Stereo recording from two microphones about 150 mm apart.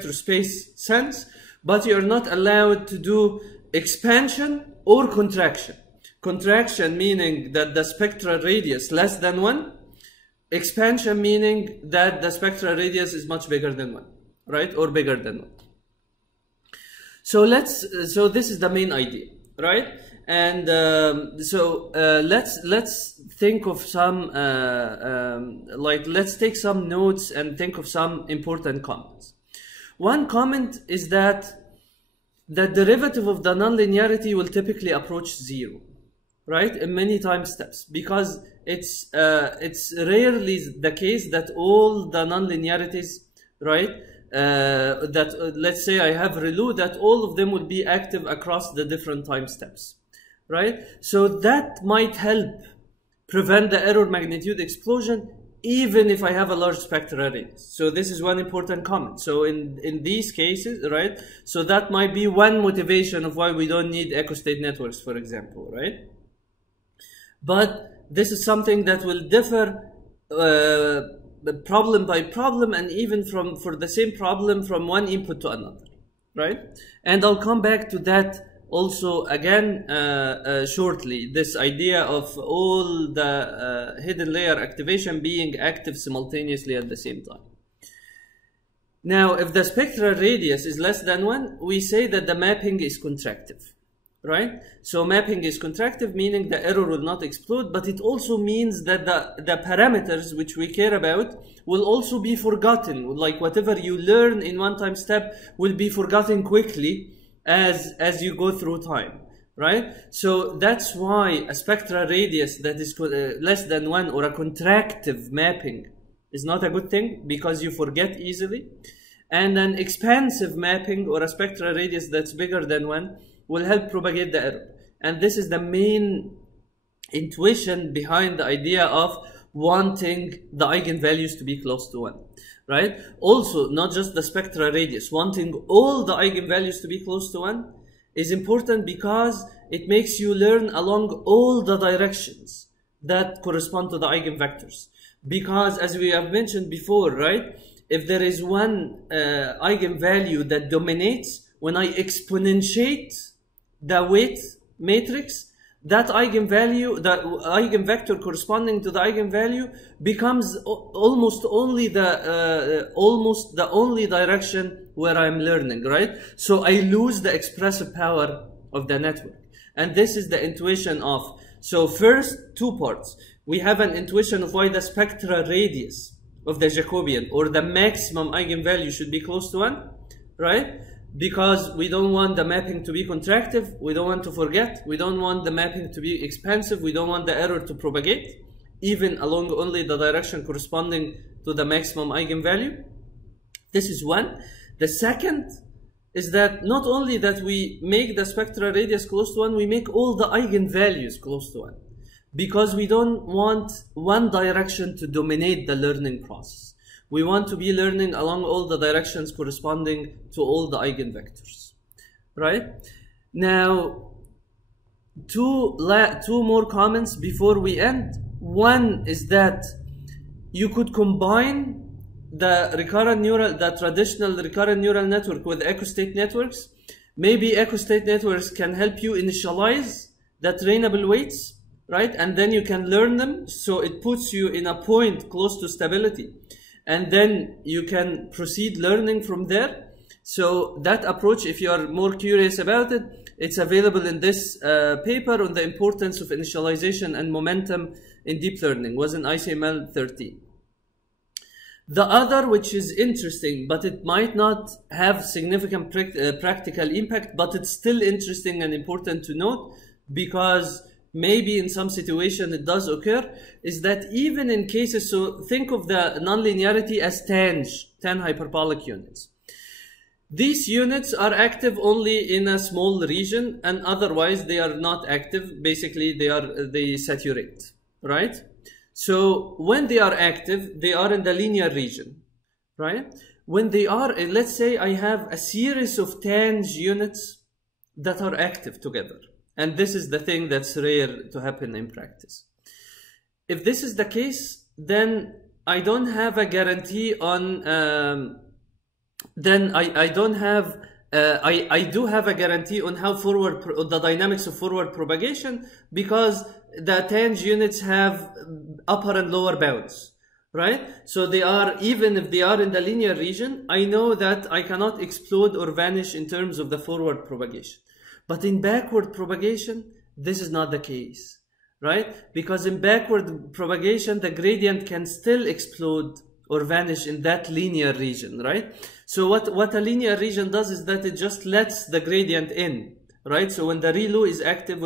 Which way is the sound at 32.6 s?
15° right (ahead or behind).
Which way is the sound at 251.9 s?
15° right (ahead or behind).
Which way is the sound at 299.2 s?
15° right (ahead or behind).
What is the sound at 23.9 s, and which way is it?
Speech, 15° right (ahead or behind).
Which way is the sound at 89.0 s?
15° right (ahead or behind).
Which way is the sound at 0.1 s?
15° right (ahead or behind).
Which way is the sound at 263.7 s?
15° right (ahead or behind).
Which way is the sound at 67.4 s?
15° right (ahead or behind).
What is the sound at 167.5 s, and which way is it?
A man's voice, 20° right (ahead or behind).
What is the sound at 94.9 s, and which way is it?
A man's voice, 15° right (ahead or behind).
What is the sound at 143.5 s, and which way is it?
A man's voice, 20° right (ahead or behind).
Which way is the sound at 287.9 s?
15° right (ahead or behind).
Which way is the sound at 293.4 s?
15° right (ahead or behind).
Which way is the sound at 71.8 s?
15° right (ahead or behind).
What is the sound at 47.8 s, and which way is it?
Speech, 20° right (ahead or behind).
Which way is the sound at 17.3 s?
15° right (ahead or behind).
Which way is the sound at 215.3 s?
15° right (ahead or behind).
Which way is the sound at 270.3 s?
15° right (ahead or behind).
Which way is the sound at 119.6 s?
10° right (ahead or behind).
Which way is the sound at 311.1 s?
20° right (ahead or behind).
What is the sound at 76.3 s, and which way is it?
A man's voice, 20° right (ahead or behind).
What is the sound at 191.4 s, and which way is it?
A man's voice, 20° right (ahead or behind).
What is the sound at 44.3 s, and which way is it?
Speech, 15° right (ahead or behind).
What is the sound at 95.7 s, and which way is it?
Speech, 15° right (ahead or behind).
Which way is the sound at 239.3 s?
15° right (ahead or behind).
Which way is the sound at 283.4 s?
15° right (ahead or behind).